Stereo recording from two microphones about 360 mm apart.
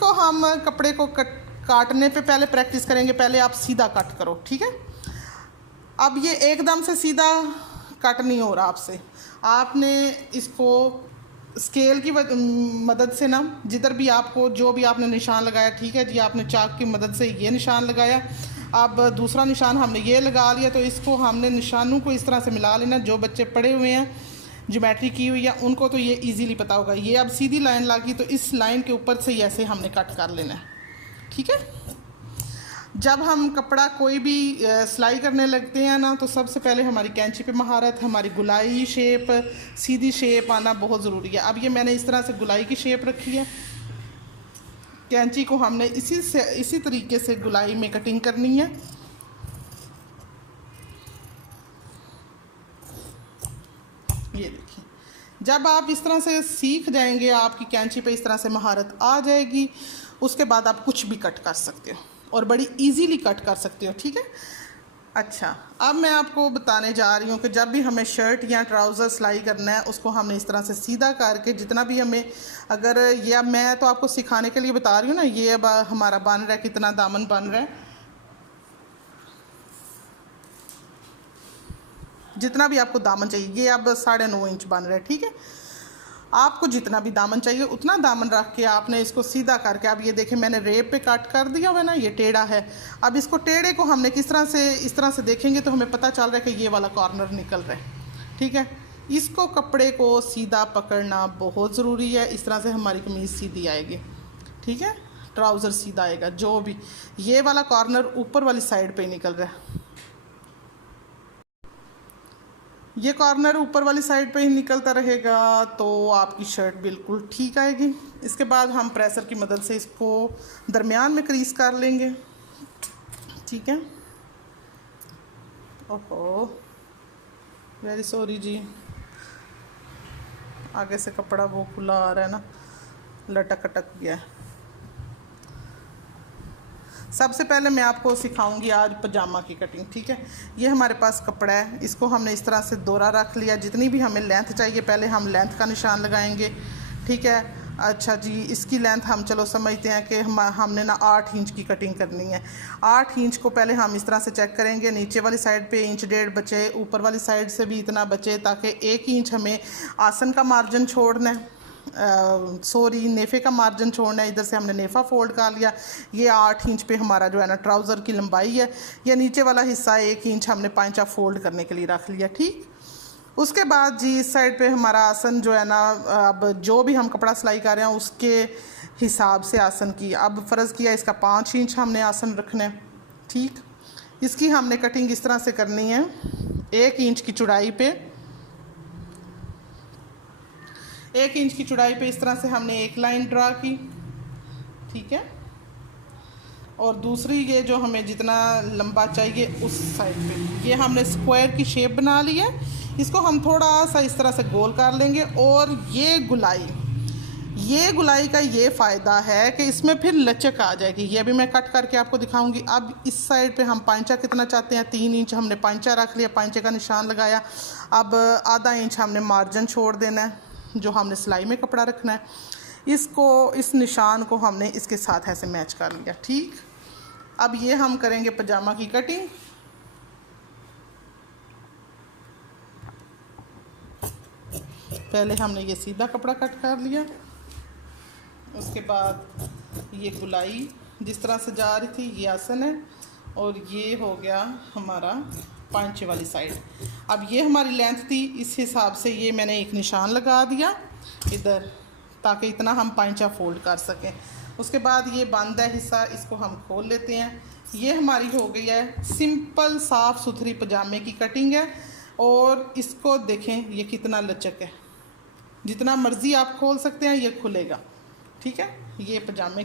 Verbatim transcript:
तो हम कपड़े को कट काटने पे पहले प्रैक्टिस करेंगे। पहले आप सीधा कट करो, ठीक है। अब ये एकदम से सीधा कट नहीं हो रहा आपसे, आपने इसको स्केल की मदद से ना, जिधर भी आपको जो भी आपने निशान लगाया, ठीक है जी, आपने चाक की मदद से ये निशान लगाया। अब दूसरा निशान हमने ये लगा लिया, तो इसको हमने निशानों को इस तरह से मिला लेना। जो बच्चे पढ़े हुए हैं, ज्योमेट्री की हुई है, उनको तो ये इजीली पता होगा। ये अब सीधी लाइन लगी तो इस लाइन के ऊपर से ऐसे हमने कट कर लेना है, ठीक है। जब हम कपड़ा कोई भी सिलाई करने लगते हैं ना, तो सबसे पहले हमारी कैंची पे महारत, हमारी गुलाई शेप, सीधी शेप आना बहुत ज़रूरी है। अब ये मैंने इस तरह से गुलाई की शेप रखी है। कैंची को हमने इसी से इसी तरीके से गुलाई में कटिंग करनी है। ये देखिए, जब आप इस तरह से सीख जाएंगे, आपकी कैंची पे इस तरह से महारत आ जाएगी, उसके बाद आप कुछ भी कट कर सकते हो और बड़ी इजीली कट कर सकते हो, ठीक है। अच्छा, अब मैं आपको बताने जा रही हूँ कि जब भी हमें शर्ट या ट्राउज़र सिलाई करना है, उसको हमने इस तरह से सीधा करके जितना भी हमें, अगर ये अब मैं तो आपको सिखाने के लिए बता रही हूँ ना, ये अब हमारा बन रहा है, कितना दामन बन रहा है, जितना भी आपको दामन चाहिए, ये अब साढ़े नौ इंच बन रहा है, ठीक है। आपको जितना भी दामन चाहिए उतना दामन रख के आपने इसको सीधा करके, अब ये देखें मैंने रेप पे कट कर दिया हुआ ना, ये टेढ़ा है। अब इसको टेढ़े को हमने किस तरह से, इस तरह से देखेंगे तो हमें पता चल रहा है कि ये वाला कॉर्नर निकल रहा है, ठीक है। इसको कपड़े को सीधा पकड़ना बहुत ज़रूरी है। इस तरह से हमारी कमीज़ सीधी आएगी, ठीक है, ट्राउज़र सीधा आएगा। जो भी ये वाला कॉर्नर ऊपर वाली साइड पर निकल रहा है, ये कॉर्नर ऊपर वाली साइड पे ही निकलता रहेगा, तो आपकी शर्ट बिल्कुल ठीक आएगी। इसके बाद हम प्रेसर की मदद से इसको दरमियान में क्रीज कर लेंगे, ठीक है। ओहो, वेरी सॉरी जी, आगे से कपड़ा वो खुला आ रहा है ना, लटक अटक गया है। सबसे पहले मैं आपको सिखाऊंगी आज पजामा की कटिंग, ठीक है। ये हमारे पास कपड़ा है, इसको हमने इस तरह से दोहरा रख लिया। जितनी भी हमें लेंथ चाहिए, पहले हम लेंथ का निशान लगाएंगे, ठीक है। अच्छा जी, इसकी लेंथ हम चलो समझते हैं कि हम हमने ना आठ इंच की कटिंग करनी है। आठ इंच को पहले हम इस तरह से चेक करेंगे, नीचे वाली साइड पे इंच डेढ़ बचे, ऊपर वाली साइड से भी इतना बचे, ताकि एक इंच हमें आसन का मार्जिन छोड़ना है, सॉरी नेफ़े का मार्जिन छोड़ना है। इधर से हमने नेफ़ा फोल्ड कर लिया। ये आठ इंच पे हमारा जो है ना ट्राउज़र की लंबाई है। या नीचे वाला हिस्सा एक इंच हमने पांचा फोल्ड करने के लिए रख लिया, ठीक। उसके बाद जी इस साइड पे हमारा आसन जो है ना, अब जो भी हम कपड़ा सिलाई कर रहे हैं उसके हिसाब से आसन की, अब फ़र्ज़ किया इसका पाँच इंच हमने आसन रखना है, ठीक। इसकी हमने कटिंग इस तरह से करनी है, एक इंच की चौड़ाई पे, एक इंच की चौड़ाई पे इस तरह से हमने एक लाइन ड्रा की, ठीक है। और दूसरी ये जो हमें जितना लंबा चाहिए उस साइड पे, ये हमने स्क्वायर की शेप बना ली है। इसको हम थोड़ा सा इस तरह से गोल कर लेंगे। और ये गुलाई, ये गुलाई का ये फ़ायदा है कि इसमें फिर लचक आ जाएगी। ये भी मैं कट करके आपको दिखाऊंगी। अब इस साइड पे हम पांचा कितना चाहते हैं, तीन इंच हमने पांचा रख लिया, पांचे का निशान लगाया। अब आधा इंच हमने मार्जिन छोड़ देना है, जो हमने सिलाई में कपड़ा रखना है। इसको, इस निशान को हमने इसके साथ ऐसे मैच कर लिया, ठीक। अब ये हम करेंगे पजामा की कटिंग। पहले हमने ये सीधा कपड़ा कट कर लिया, उसके बाद ये गुलाई जिस तरह से जा रही थी, ये आसन है, और ये हो गया हमारा पांचे वाली साइड। अब ये हमारी लेंथ थी, इस हिसाब से ये मैंने एक निशान लगा दिया इधर, ताकि इतना हम पांचा फोल्ड कर सकें। उसके बाद ये बंद है हिस्सा, इसको हम खोल लेते हैं। ये हमारी हो गई है सिंपल साफ़ सुथरी पजामे की कटिंग है। और इसको देखें ये कितना लचक है, जितना मर्ज़ी आप खोल सकते हैं ये खुलेगा, ठीक है। ये पजामे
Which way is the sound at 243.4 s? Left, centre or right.
Centre.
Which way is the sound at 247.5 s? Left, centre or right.
Centre.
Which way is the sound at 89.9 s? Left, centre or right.
Right.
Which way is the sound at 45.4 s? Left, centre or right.
Right.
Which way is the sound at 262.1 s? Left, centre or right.
Right.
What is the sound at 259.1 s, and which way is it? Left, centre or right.
Speech, centre.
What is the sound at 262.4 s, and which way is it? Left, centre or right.
A woman's voice, right.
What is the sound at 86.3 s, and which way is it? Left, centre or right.
A woman's voice, right.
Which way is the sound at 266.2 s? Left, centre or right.
Right.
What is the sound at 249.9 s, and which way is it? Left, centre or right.
Speech, right.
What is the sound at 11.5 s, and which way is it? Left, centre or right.
A man's voice, right.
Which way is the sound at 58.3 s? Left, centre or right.
Right.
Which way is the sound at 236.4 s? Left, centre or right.
Right.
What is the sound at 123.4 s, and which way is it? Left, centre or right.
Speech, right.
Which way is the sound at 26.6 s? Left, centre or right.
Right.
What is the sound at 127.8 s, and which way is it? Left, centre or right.
A woman's voice, right.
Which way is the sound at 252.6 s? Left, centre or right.
Right.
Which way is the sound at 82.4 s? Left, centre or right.
Right.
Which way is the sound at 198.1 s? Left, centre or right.
Right.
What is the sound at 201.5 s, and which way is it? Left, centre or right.
Speech, centre.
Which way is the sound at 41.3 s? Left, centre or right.
Right.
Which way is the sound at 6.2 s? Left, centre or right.
Centre.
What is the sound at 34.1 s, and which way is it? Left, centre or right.
A woman's voice, right.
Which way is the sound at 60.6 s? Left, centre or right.
Right.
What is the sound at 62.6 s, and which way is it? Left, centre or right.
A woman's voice, centre.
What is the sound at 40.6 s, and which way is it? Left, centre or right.
A woman's voice, right.